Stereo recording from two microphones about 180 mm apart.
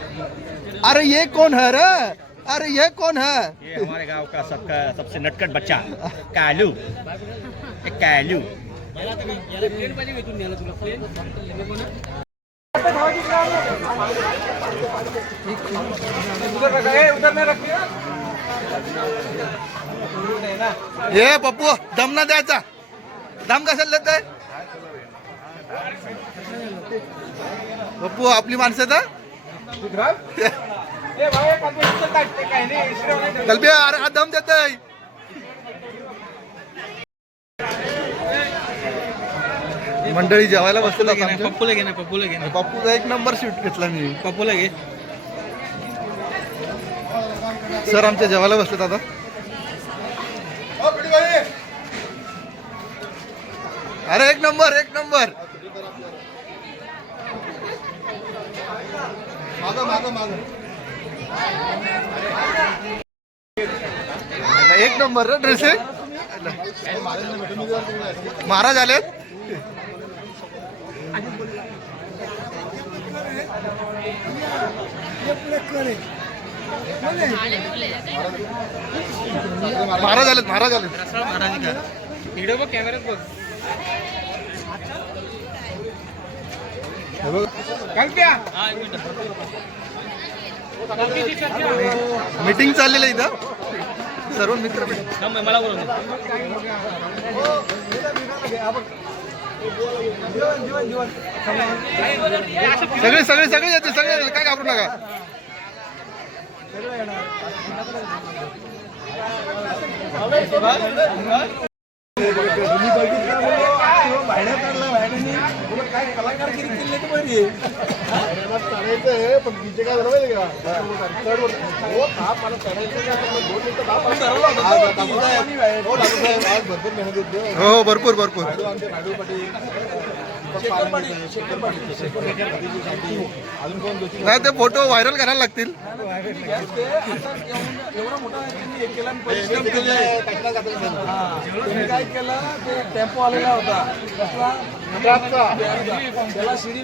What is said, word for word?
अरे ये कौन है रे? अरे ये कौन है? ये हमारे गांव का सबका सबसे नटखट बच्चा कालू। कालू ये पप्पू दम ना द्यायचा. दम कशाला देत आहे पप्पू? आपली माणसं तर कलबिया अरे दम देत आहे. मंडळी जेवायला बसलेला पप्पूला घे ना. पप्पूला घे ना. पप्पूचा एक नंबर शूट घेतला मी. पप्पूला घे. सर आमच्या जेवायला बसलेत आता. अरे एक नंबर एक नंबर. मागं मागं मागं एक नंबर रे ड्रेसिंग. महाराज आलेत. महाराज आलेत. महाराज आलेत. व्हिडिओ बघ कॅमेऱ्यात बघ. मीटिंग चाललेलं इथं सर्व मित्र. मला बोलू सगळे सगळे सगळे येते. सगळे काय घाबरू नका. काय कलाकारगिरी केली तर बरी चढायचं आहे पण बीजे काय झालं माहिती का? हो हा मला चढायचं दोन मिनिटं दहा पाच भरपूर मेहनत येते. हो भरपूर भरपूर. आमचे नायडू पाटील अजून कोण नाही ते फोटो व्हायरल करायला लागतील. एवढा मोठा काय केलं ते टेम्पो आलेला होता त्याला शिडी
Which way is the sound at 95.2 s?
30° right (ahead or behind).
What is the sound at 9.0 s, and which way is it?
Speech, 45° left (ahead or behind).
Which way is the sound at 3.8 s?
90° left.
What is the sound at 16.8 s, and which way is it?
Speech, 25° left (ahead or behind).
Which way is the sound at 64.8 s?
10° left (ahead or behind).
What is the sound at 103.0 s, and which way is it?
Speech, 5° left (ahead or behind).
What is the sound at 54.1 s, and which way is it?
A man's voice, centre (ahead or behind).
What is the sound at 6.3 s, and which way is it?
A man's voice, 80° left.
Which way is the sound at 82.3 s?
70° left (ahead or behind).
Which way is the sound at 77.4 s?
25° left (ahead or behind).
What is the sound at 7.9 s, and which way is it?
Speech, 75° left (ahead or behind).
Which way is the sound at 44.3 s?
30° left (ahead or behind).